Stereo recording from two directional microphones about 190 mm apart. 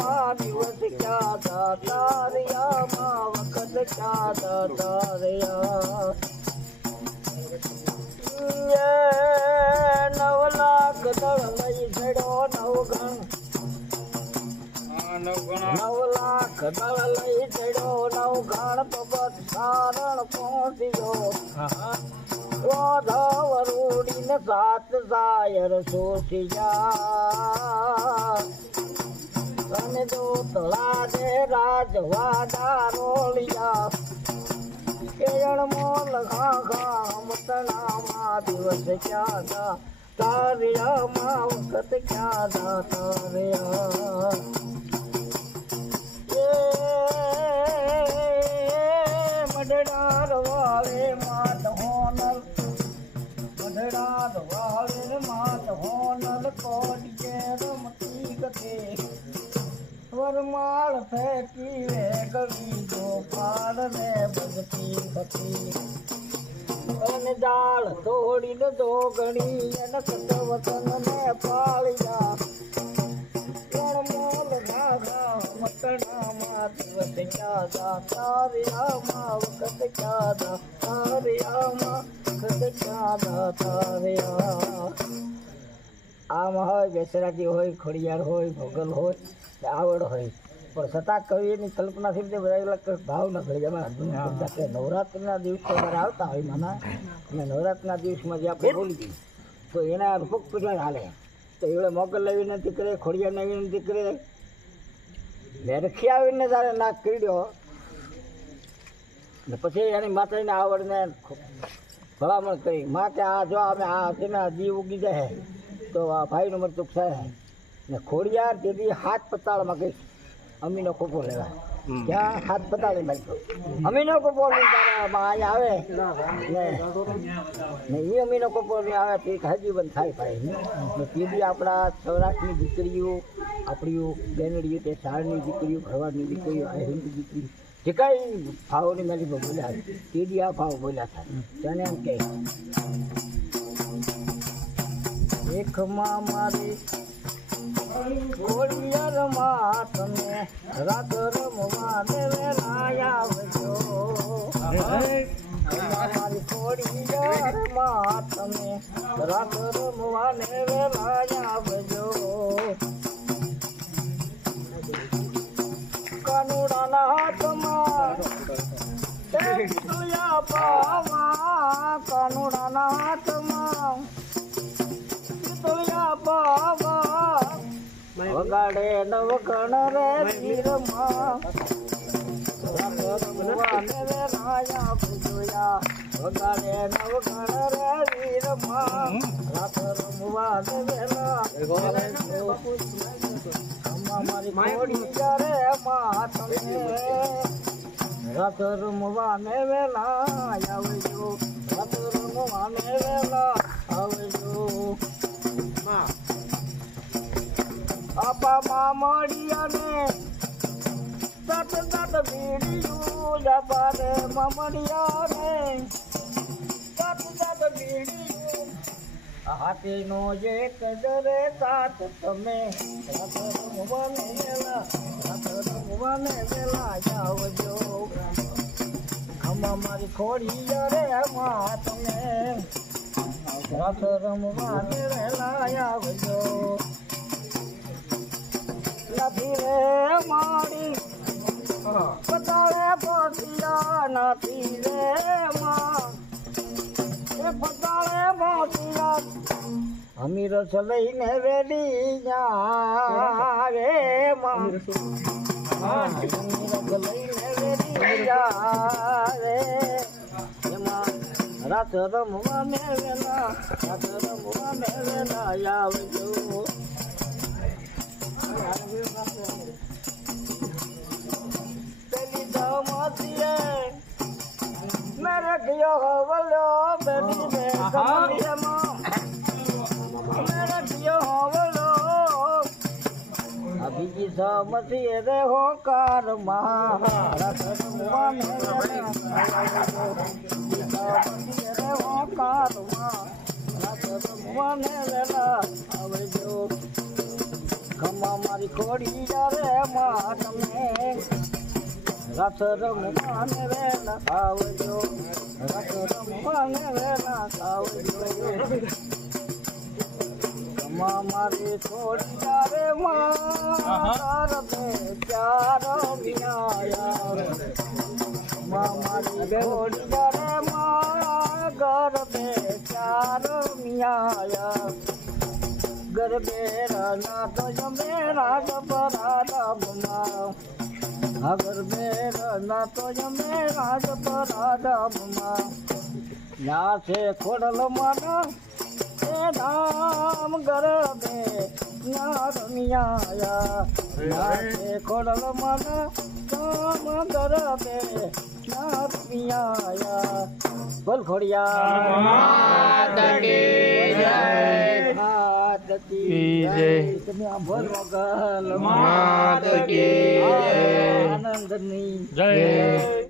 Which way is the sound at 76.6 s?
55° right (ahead or behind).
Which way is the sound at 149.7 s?
5° right (ahead or behind).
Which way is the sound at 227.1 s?
20° right (ahead or behind).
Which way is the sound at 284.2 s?
25° right (ahead or behind).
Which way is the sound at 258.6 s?
5° right (ahead or behind).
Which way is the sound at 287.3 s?
25° right (ahead or behind).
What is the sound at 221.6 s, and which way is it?
Speech, 55° right (ahead or behind).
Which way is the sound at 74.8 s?
60° right (ahead or behind).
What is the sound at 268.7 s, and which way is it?
Speech, 30° right (ahead or behind).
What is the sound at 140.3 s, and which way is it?
Music, 15° right (ahead or behind).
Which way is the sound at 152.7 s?
35° right (ahead or behind).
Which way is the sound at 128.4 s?
20° right (ahead or behind).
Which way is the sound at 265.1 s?
25° right (ahead or behind).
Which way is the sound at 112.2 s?
25° right (ahead or behind).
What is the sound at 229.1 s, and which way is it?
Music, 15° right (ahead or behind).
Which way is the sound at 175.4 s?
20° right (ahead or behind).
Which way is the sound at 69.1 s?
25° right (ahead or behind).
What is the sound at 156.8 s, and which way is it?
Music, 25° right (ahead or behind).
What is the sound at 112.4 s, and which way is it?
Speech, 10° right (ahead or behind).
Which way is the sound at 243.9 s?
15° right (ahead or behind).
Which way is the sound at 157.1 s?
5° right (ahead or behind).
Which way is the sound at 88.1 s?
20° right (ahead or behind).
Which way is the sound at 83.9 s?
5° right (ahead or behind).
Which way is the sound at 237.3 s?
20° right (ahead or behind).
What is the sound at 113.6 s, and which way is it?
Speech, 20° right (ahead or behind).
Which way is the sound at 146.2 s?
25° right (ahead or behind).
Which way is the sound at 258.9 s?
25° right (ahead or behind).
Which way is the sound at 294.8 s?
25° right (ahead or behind).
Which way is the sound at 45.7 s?
25° right (ahead or behind).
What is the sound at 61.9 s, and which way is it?
Music, 30° right (ahead or behind).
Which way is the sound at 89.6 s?
15° right (ahead or behind).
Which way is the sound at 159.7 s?
25° right (ahead or behind).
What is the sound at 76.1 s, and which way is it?
Music, 40° right (ahead or behind).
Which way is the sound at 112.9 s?
20° right (ahead or behind).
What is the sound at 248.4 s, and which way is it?
Speech, 20° right (ahead or behind).